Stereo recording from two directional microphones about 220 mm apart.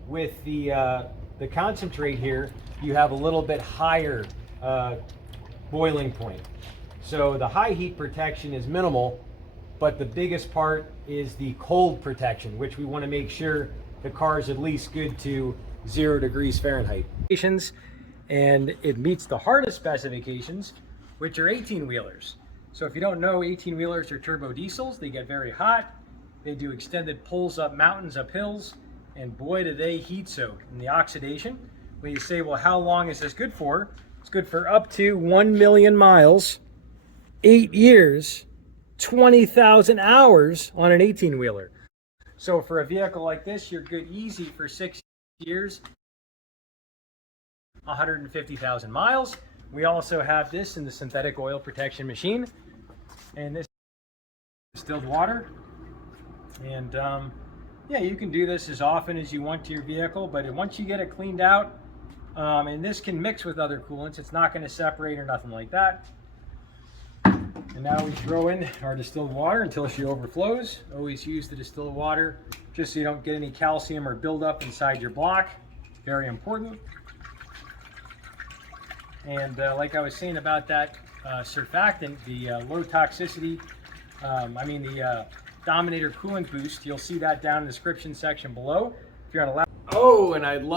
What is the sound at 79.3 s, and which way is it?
Speech, 20° right (ahead or behind).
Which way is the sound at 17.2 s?
50° right (ahead or behind).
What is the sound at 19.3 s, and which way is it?
A man's voice, 10° right (ahead or behind).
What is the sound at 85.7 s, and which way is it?
Speech, 25° right (ahead or behind).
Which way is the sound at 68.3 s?
20° right (ahead or behind).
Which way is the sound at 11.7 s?
10° right (ahead or behind).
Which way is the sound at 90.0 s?
5° right (ahead or behind).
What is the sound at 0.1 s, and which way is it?
A man's voice, 10° right (ahead or behind).